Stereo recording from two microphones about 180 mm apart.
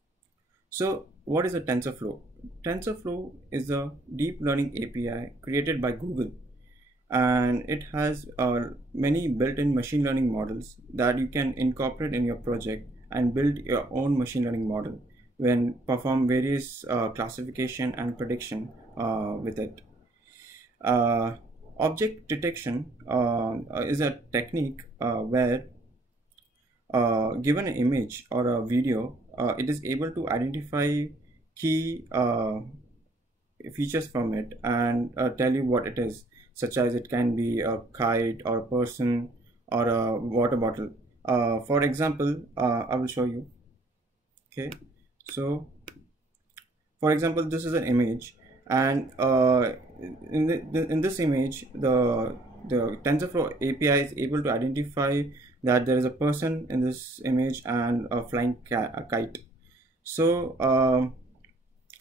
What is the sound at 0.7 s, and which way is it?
Speech, 15° right (ahead or behind).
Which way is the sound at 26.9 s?
15° right (ahead or behind).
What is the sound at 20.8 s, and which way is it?
Speech, 15° right (ahead or behind).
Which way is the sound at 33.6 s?
15° right (ahead or behind).